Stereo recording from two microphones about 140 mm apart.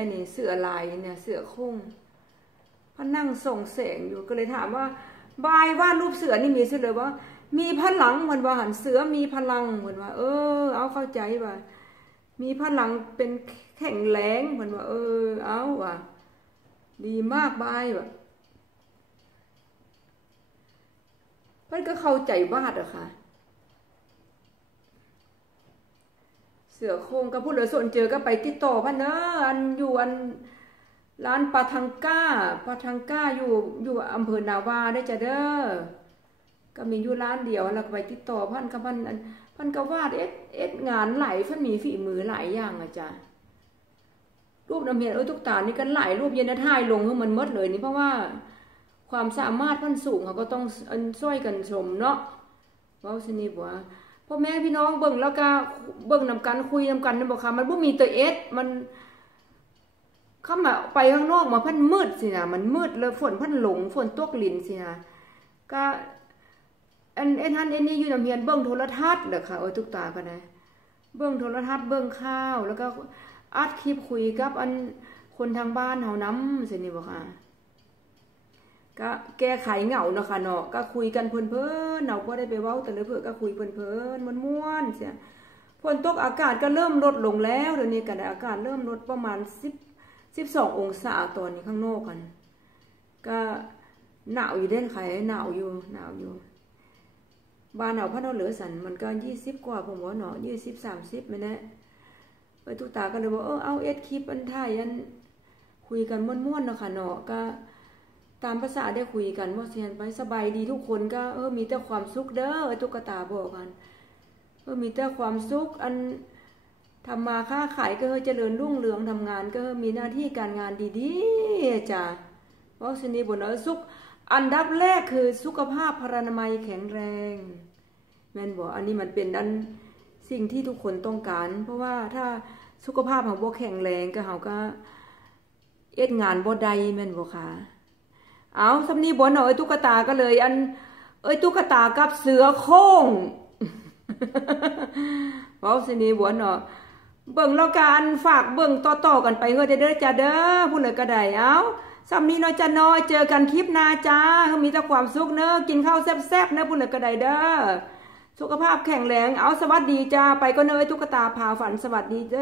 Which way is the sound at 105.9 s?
30° right (ahead or behind).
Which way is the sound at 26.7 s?
25° right (ahead or behind).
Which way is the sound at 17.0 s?
25° right (ahead or behind).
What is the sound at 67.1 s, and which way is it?
A woman's voice, 20° right (ahead or behind).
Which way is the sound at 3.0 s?
25° right (ahead or behind).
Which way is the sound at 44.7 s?
30° right (ahead or behind).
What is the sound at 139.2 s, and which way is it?
A woman's voice, 25° right (ahead or behind).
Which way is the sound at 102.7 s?
20° right (ahead or behind).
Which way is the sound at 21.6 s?
20° right (ahead or behind).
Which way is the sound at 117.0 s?
25° right (ahead or behind).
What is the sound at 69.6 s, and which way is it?
A woman's voice, 25° right (ahead or behind).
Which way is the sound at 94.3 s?
20° right (ahead or behind).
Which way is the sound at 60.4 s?
25° right (ahead or behind).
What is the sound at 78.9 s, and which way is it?
A woman's voice, 20° right (ahead or behind).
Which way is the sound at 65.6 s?
20° right (ahead or behind).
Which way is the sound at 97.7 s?
20° right (ahead or behind).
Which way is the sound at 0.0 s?
30° right (ahead or behind).